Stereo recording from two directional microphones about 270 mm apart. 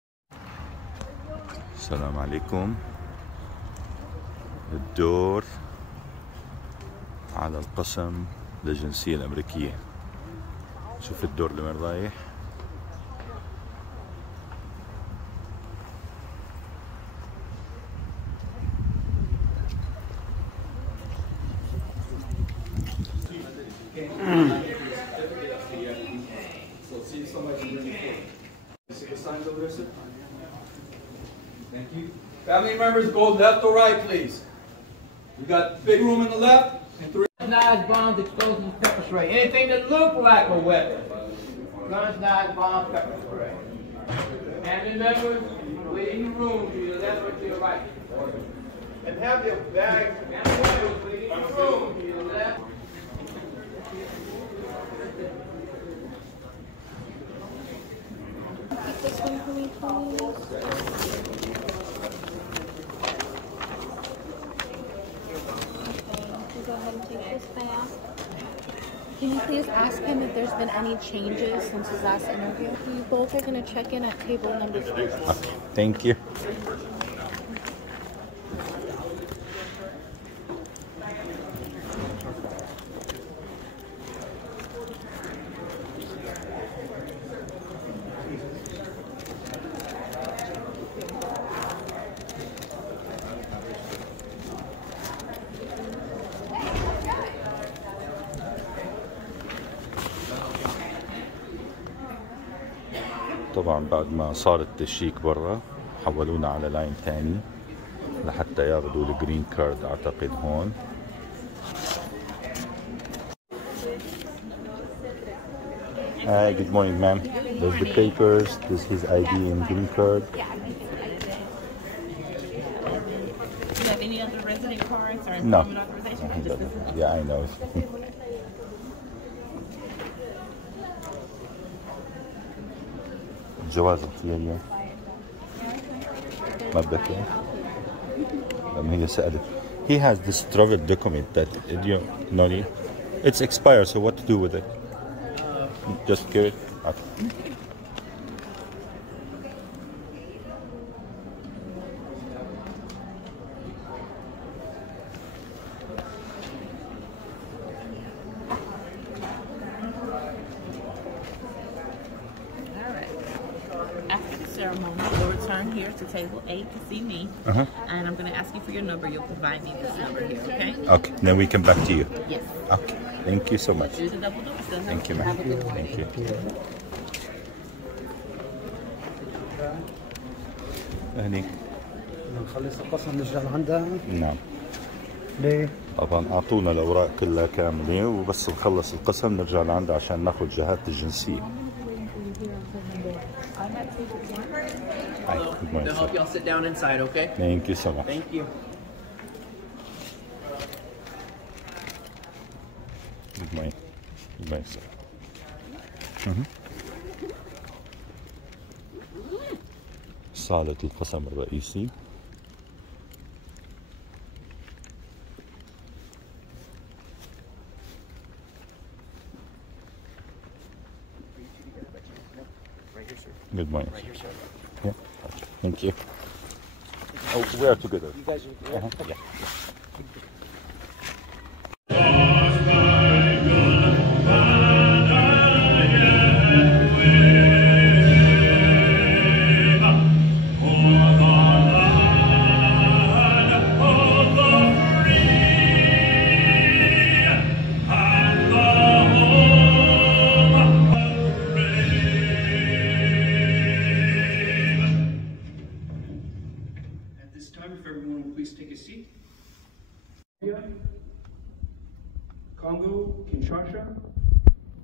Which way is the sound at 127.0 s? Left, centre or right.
Centre.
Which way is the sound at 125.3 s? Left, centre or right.
Right.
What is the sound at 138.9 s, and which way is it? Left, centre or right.
Speech, centre.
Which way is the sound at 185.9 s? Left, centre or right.
Centre.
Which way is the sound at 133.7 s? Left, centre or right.
Centre.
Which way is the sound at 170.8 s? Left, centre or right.
Right.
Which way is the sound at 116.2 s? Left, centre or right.
Centre.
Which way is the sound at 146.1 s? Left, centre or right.
Right.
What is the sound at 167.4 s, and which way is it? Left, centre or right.
Speech, right.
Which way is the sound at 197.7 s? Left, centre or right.
Right.